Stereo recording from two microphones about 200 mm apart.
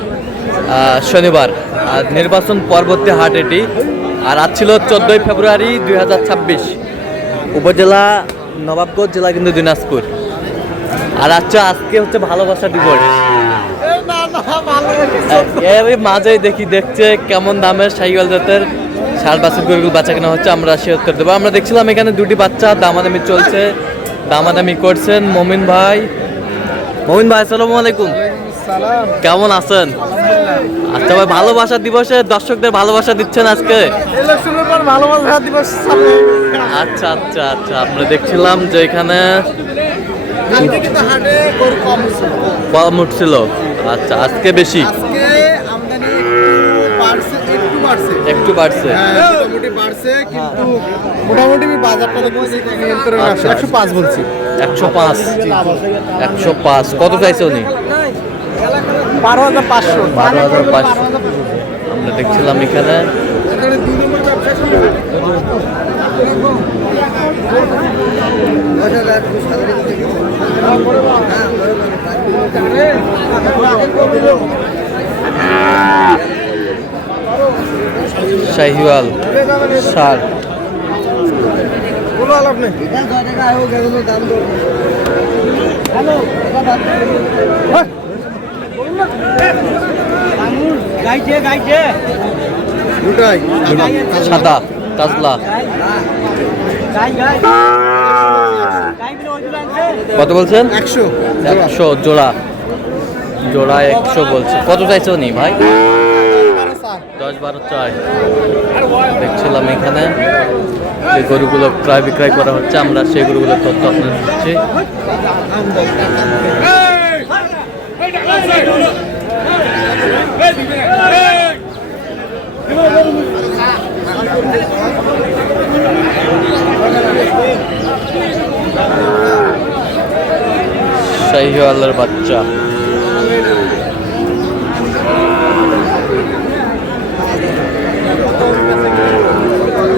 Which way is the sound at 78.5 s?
5° left (ahead or behind).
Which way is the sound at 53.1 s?
Centre (ahead or behind).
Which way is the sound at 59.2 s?
10° left (ahead or behind).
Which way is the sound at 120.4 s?
40° left (ahead or behind).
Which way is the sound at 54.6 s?
Centre (ahead or behind).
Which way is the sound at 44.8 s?
60° left (ahead or behind).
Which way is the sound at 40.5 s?
50° left (ahead or behind).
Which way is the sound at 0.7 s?
Centre (ahead or behind).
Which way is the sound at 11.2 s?
Centre (ahead or behind).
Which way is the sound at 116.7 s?
45° left (ahead or behind).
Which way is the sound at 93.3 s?
60° left (ahead or behind).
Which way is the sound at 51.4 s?
50° left (ahead or behind).